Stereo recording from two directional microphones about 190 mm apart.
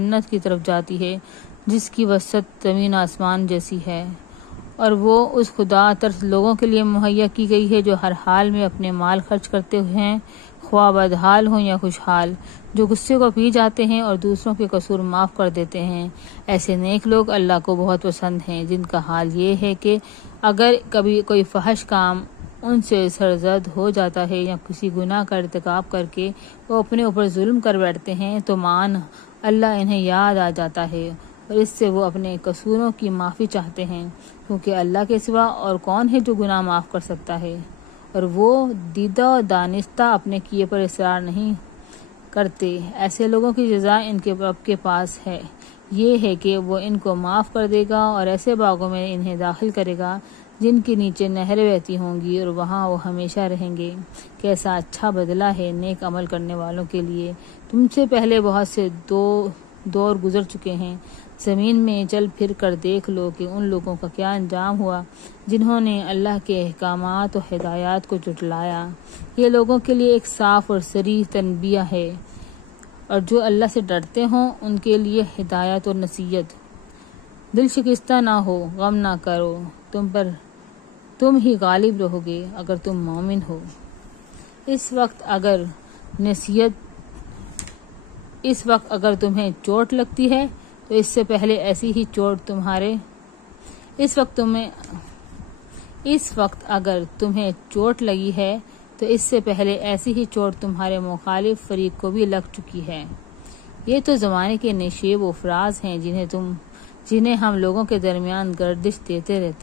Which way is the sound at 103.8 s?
45° left (ahead or behind).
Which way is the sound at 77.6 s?
50° left (ahead or behind).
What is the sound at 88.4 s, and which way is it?
A woman's voice, 50° left (ahead or behind).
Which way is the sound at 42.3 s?
45° left (ahead or behind).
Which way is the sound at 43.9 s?
45° left (ahead or behind).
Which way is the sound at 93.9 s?
45° left (ahead or behind).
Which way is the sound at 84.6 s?
40° left (ahead or behind).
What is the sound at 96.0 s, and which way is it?
A woman's voice, 45° left (ahead or behind).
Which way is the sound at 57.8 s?
45° left (ahead or behind).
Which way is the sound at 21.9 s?
50° left (ahead or behind).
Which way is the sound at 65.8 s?
40° left (ahead or behind).